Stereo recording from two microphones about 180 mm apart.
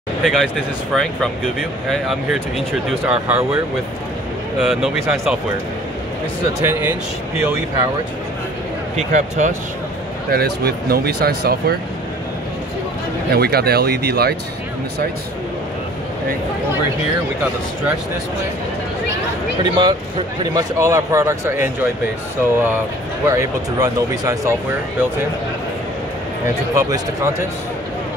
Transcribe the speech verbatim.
Hey guys, this is Frank from Goodview. I'm here to introduce our hardware with uh, Novisign software. This is a ten inch P O E powered P CAP touch that is with Novisign software. And we got the L E D light in the sights. Okay. Over here we got the stretch display. Pretty much, pretty much all our products are Android based, so uh, we're able to run Novisign software built in and to publish the contents.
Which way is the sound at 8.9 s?
40° right (ahead or behind).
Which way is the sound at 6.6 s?
10° right (ahead or behind).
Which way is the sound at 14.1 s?
60° right (ahead or behind).